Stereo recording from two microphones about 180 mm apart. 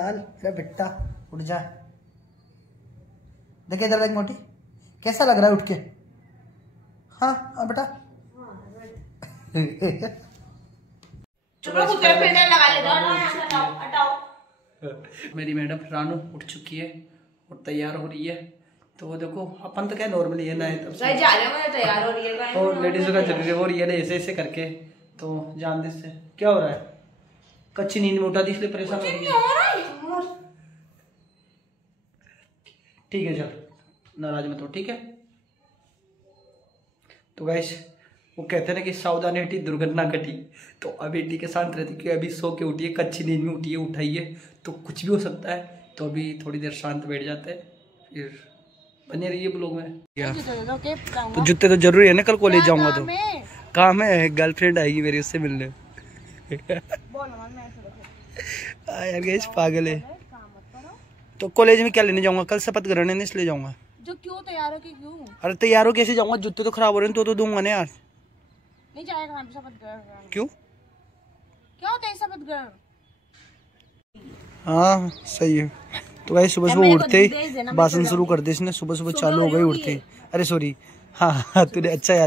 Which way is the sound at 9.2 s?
15° left (ahead or behind).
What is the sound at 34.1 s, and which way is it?
A man's voice, 5° right (ahead or behind).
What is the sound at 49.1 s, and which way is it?
A man's voice, 5° left (ahead or behind).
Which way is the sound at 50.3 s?
25° left (ahead or behind).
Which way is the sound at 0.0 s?
15° left (ahead or behind).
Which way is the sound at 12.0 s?
40° left (ahead or behind).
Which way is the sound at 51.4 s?
10° left (ahead or behind).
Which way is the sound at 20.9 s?
30° left (ahead or behind).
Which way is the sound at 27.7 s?
Centre (ahead or behind).